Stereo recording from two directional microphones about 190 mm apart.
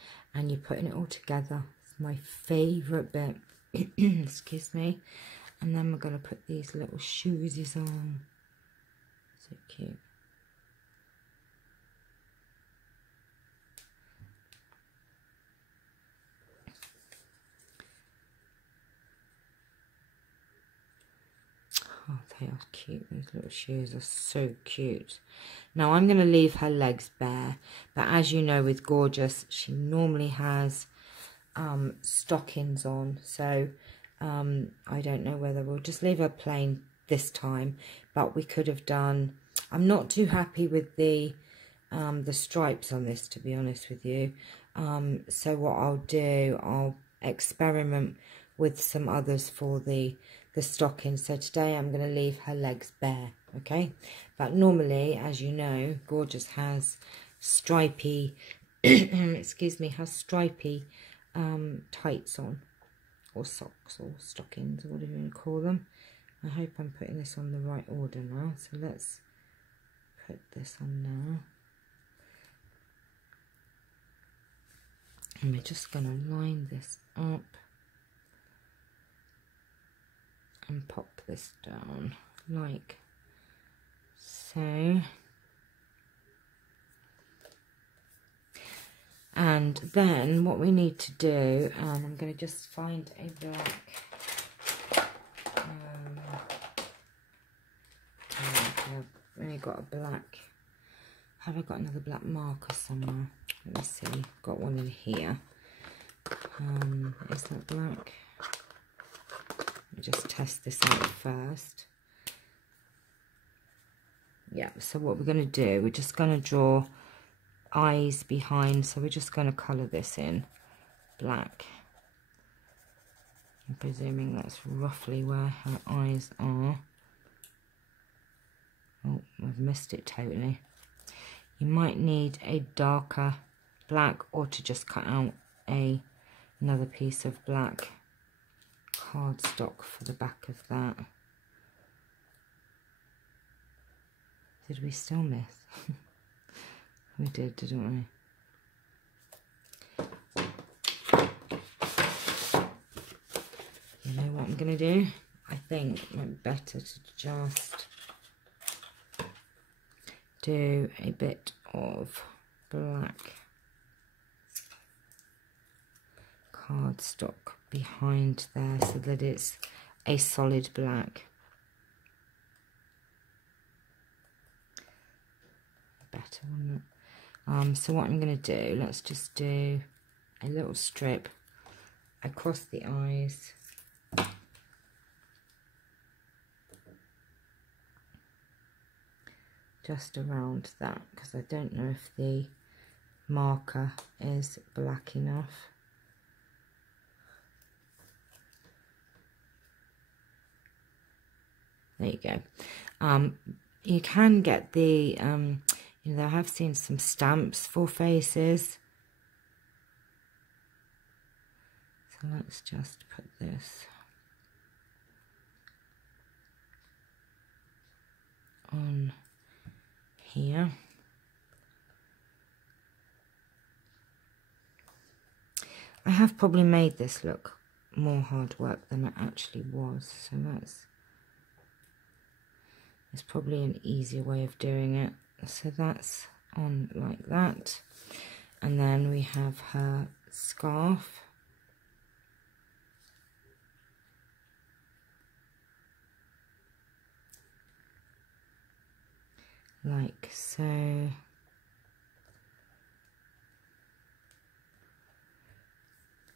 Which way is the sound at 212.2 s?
40° right (ahead or behind).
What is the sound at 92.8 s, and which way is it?
Speech, 30° left (ahead or behind).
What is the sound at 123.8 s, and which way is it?
Speech, 35° right (ahead or behind).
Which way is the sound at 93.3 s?
45° left (ahead or behind).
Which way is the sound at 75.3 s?
50° right (ahead or behind).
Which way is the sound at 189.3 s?
20° right (ahead or behind).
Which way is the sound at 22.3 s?
35° right (ahead or behind).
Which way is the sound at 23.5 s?
35° right (ahead or behind).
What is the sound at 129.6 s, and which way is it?
Speech, 40° right (ahead or behind).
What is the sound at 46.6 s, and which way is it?
Speech, 35° right (ahead or behind).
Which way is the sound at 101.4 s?
35° right (ahead or behind).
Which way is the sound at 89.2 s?
35° right (ahead or behind).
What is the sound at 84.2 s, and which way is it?
Speech, 40° right (ahead or behind).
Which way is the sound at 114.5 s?
55° right (ahead or behind).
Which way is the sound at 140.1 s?
40° right (ahead or behind).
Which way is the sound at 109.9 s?
35° right (ahead or behind).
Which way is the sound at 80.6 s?
40° right (ahead or behind).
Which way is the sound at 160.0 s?
45° right (ahead or behind).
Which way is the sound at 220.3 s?
40° right (ahead or behind).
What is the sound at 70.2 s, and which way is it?
Speech, 30° right (ahead or behind).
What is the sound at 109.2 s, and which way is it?
Crumpling, 15° right (ahead or behind).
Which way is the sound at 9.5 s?
30° right (ahead or behind).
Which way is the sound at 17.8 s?
40° right (ahead or behind).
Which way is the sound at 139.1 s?
40° right (ahead or behind).